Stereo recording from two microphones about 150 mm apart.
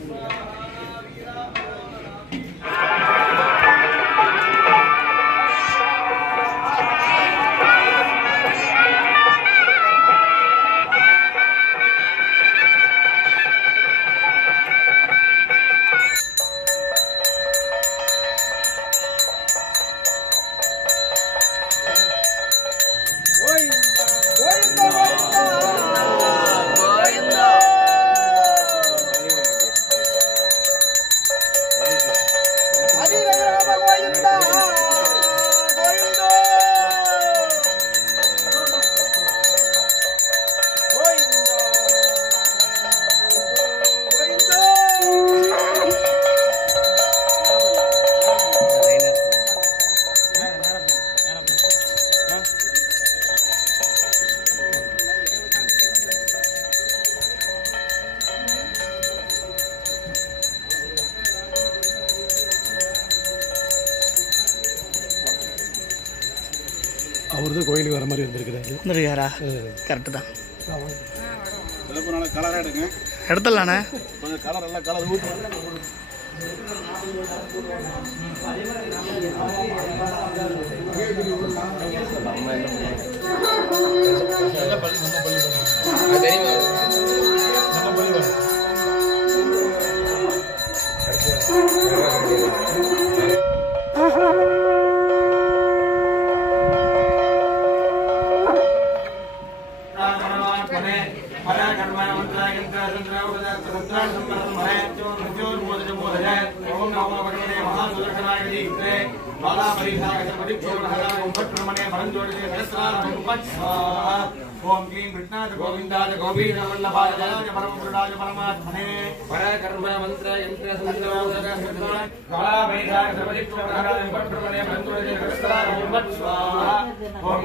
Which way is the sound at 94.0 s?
15° right (ahead or behind).